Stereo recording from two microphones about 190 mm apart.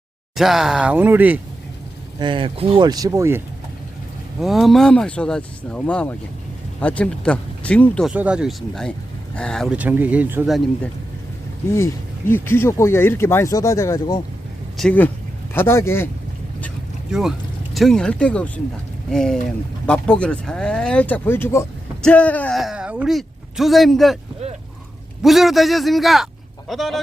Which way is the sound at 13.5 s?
15° left (ahead or behind).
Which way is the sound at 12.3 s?
10° left (ahead or behind).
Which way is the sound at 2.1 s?
25° right (ahead or behind).